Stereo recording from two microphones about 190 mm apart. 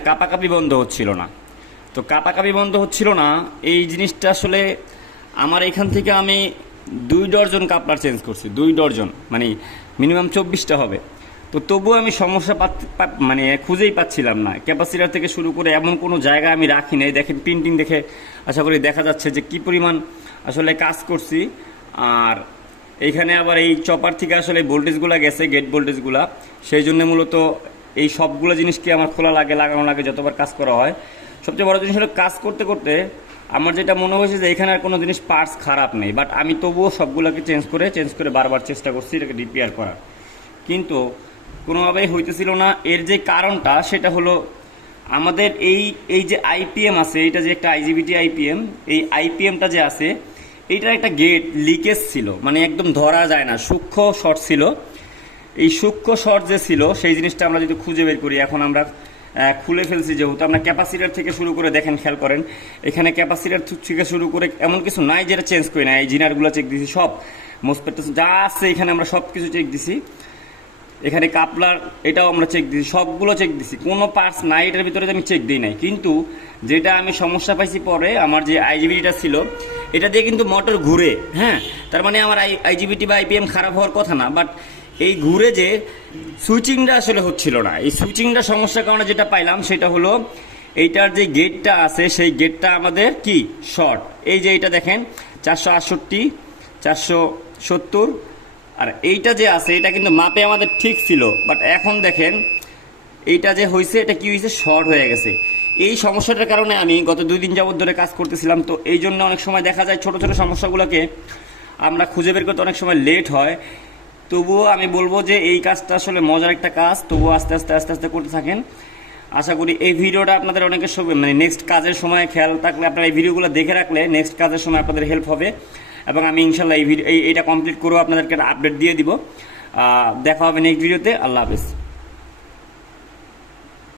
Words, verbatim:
কাঁপাকাঁপি বন্ধ হচ্ছিল না। তো কাঁপাকাঁপি বন্ধ হচ্ছিল না এই জিনিসটা আসলে আমার এখান থেকে আমি দুই ডর্জন কাপড় চেঞ্জ করছি, দুই ডর্জন মানে মিনিমাম চব্বিশটা হবে। তো তবুও আমি সমস্যা মানে খুঁজেই পাচ্ছিলাম না। ক্যাপাসিটার থেকে শুরু করে এমন কোনো জায়গা আমি রাখি নাই। দেখেন প্রিন্টিং দেখে আশা করি দেখা যাচ্ছে যে কি পরিমাণ আসলে কাজ করছি। আর এইখানে আবার এই চপার থেকে আসলে ভোল্টেজগুলো গেছে, গেট ভোল্টেজগুলা, সেই জন্য মূলত এই সবগুলো জিনিসকে আমার খোলা লাগে, লাগানো লাগে যতবার কাজ করা হয়। সবচেয়ে বড় জিনিস হলো কাজ করতে করতে আমার যেটা মনে হয়েছে যে এখানে আর কোনো জিনিস পার্টস খারাপ নেই, বাট আমি তবুও সবগুলোকে চেঞ্জ করে চেঞ্জ করে বারবার চেষ্টা করছি এটাকে রিপেয়ার করার, কিন্তু কোনোভাবেই হইতেছিল না। এর যে কারণটা সেটা হলো আমাদের এই এই যে আইপিএম আছে, এটা যে একটা আইজিবিটি আইপিএম, এই আইপিএমটা যে আছে এইটার একটা গেট লিকেজ ছিল, মানে একদম ধরা যায় না, সূক্ষ্ম শর্ট ছিল। এই সূক্ষ্ম শর্ট যে ছিল সেই জিনিসটা আমরা যদি খুঁজে বের করি, এখন আমরা খুলে ফেলছি যেহেতু, আমরা ক্যাপাসিটার থেকে শুরু করে দেখেন খেয়াল করেন এখানে ক্যাপাসিটার থেকে শুরু করে এমন কিছু নাই যেটা চেঞ্জ করি না। এই জিনারগুলো চেক দিছি, সব মোসপেট যা আছে এখানে আমরা সব কিছু চেক দিছি। এখানে কাপলার এটাও আমরা চেক দিছি, সবগুলো চেক দিছি, কোনো পার্টস নাই এটার ভিতরে আমি চেক দিই নাই। কিন্তু যেটা আমি সমস্যা পাইছি পরে, আমার যে আইজিবিটিটা ছিল এটা দিয়ে কিন্তু মোটর ঘুরে, হ্যাঁ, তার মানে আমার আই আইজিবিটি বা আইপিএম খারাপ হওয়ার কথা না, বাট এই ঘুরে যে সুইচিংটা আসলে হচ্ছিল না। এই সুইচিংটা সমস্যার কারণে যেটা পাইলাম সেটা হলো এইটার যে গেটটা আছে সেই গেটটা আমাদের কি শর্ট। এই যে এটা দেখেন চারশো আটষট্টি, চারশো সত্তর, আর এইটা যে আছে এটা কিন্তু মাপে আমাদের ঠিক ছিল, বাট এখন দেখেন এইটা যে হয়েছে এটা কি হয়েছে, শর্ট হয়ে গেছে। এই সমস্যাটার কারণে আমি গত দুই দিন যাবত ধরে কাজ করতেছিলাম। তো এই জন্য অনেক সময় দেখা যায় ছোট ছোট সমস্যাগুলোকে আমরা খুঁজে বের করতে অনেক সময় লেট হয়। তবুও আমি বলবো যে এই কাজটা আসলে মজার একটা কাজ, তবুও আস্তে আস্তে আস্তে আস্তে করতে থাকেন। আশা করি এই ভিডিওটা আপনাদের অনেকের সব মানে নেক্সট কাজের সময় খেয়াল থাকলে আপনারা এই ভিডিওগুলো দেখে রাখলে নেক্সট কাজের সময় আপনাদের হেল্প হবে, এবং আমি ইনশাল্লাহ এই ভিডিও এইটা কমপ্লিট করেও আপনাদেরকে আপডেট দিয়ে দিব। দেখা হবে নেক্সট ভিডিওতে। আল্লাহ হাফেজ।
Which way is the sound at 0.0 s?
60° left (ahead or behind).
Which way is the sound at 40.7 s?
60° left (ahead or behind).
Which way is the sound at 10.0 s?
65° left (ahead or behind).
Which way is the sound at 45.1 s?
55° left (ahead or behind).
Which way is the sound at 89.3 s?
60° left (ahead or behind).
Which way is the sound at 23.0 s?
60° left (ahead or behind).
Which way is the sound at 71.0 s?
50° left (ahead or behind).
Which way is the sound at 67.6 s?
50° left (ahead or behind).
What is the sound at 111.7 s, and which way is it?
A man's voice, 60° left (ahead or behind).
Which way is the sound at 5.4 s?
45° left (ahead or behind).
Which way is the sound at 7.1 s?
55° left (ahead or behind).